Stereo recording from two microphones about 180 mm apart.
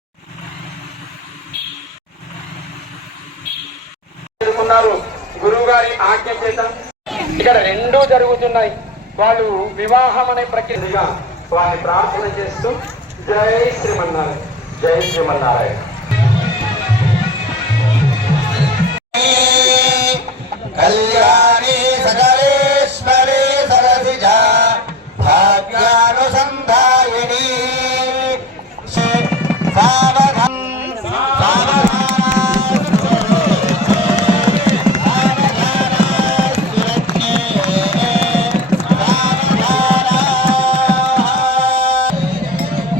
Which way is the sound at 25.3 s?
65° right (ahead or behind).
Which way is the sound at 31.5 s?
15° right (ahead or behind).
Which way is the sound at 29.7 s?
35° right (ahead or behind).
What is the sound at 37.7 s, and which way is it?
Music, 30° right (ahead or behind).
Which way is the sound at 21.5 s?
70° right (ahead or behind).